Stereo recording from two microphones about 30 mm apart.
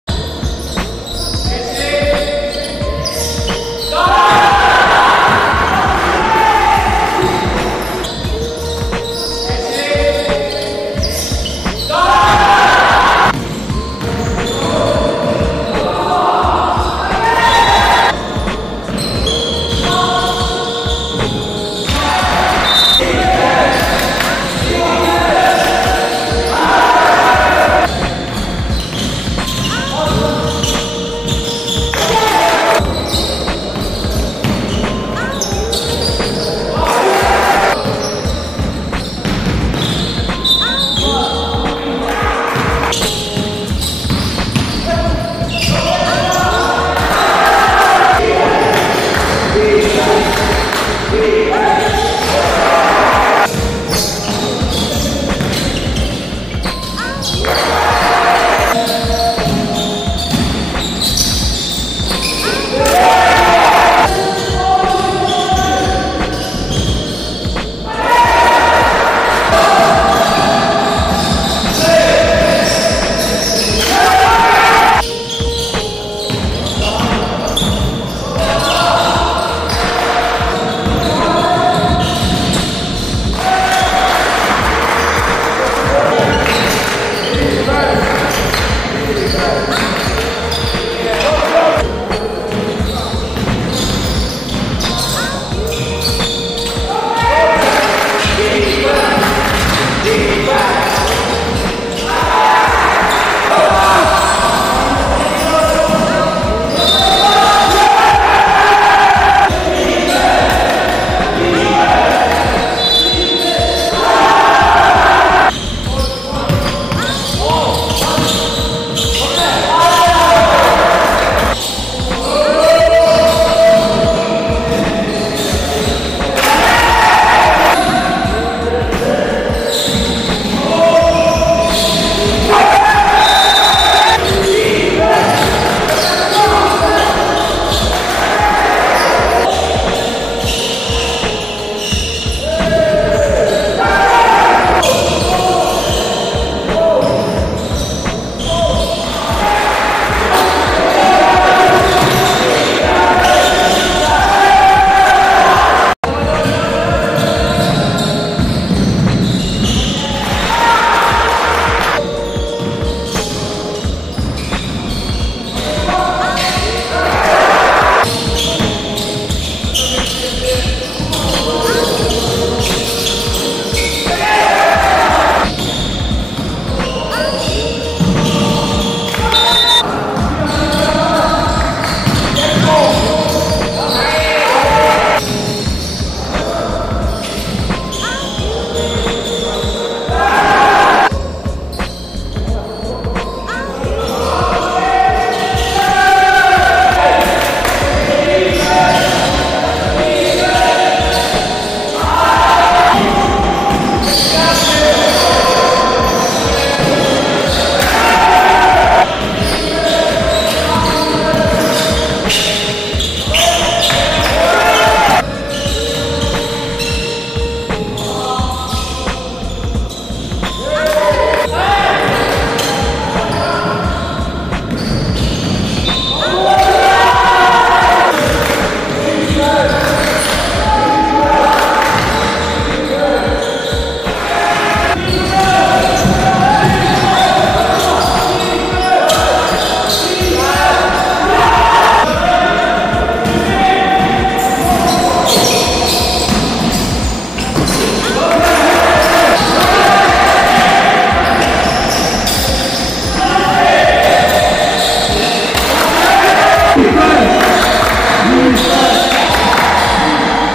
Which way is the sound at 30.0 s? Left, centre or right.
Centre.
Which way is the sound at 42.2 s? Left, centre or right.
Centre.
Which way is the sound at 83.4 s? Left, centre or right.
Centre.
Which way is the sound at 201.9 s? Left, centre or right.
Centre.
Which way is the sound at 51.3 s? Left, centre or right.
Centre.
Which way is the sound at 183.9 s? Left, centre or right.
Centre.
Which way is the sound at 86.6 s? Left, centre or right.
Centre.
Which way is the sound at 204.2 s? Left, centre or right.
Centre.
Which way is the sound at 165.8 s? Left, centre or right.
Centre.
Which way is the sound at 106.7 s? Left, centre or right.
Centre.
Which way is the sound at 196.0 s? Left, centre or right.
Centre.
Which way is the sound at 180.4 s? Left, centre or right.
Centre.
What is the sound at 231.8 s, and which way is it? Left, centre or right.
Basketball bounce, centre.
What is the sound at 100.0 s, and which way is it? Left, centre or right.
Basketball bounce, centre.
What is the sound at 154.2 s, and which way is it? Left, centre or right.
Crowd, centre.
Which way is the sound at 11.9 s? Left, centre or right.
Centre.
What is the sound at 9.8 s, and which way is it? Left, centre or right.
Basketball bounce, centre.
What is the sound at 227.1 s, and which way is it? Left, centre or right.
Choir, centre.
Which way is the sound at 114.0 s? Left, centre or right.
Centre.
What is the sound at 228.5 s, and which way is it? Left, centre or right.
Basketball bounce, centre.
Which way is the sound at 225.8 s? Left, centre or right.
Centre.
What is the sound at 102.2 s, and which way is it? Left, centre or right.
Basketball bounce, centre.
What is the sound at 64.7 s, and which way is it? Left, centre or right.
Basketball bounce, centre.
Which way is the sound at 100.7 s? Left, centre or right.
Centre.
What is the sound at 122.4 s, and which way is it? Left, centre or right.
Music, centre.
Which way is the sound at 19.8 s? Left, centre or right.
Centre.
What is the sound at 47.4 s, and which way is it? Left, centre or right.
Crowd, centre.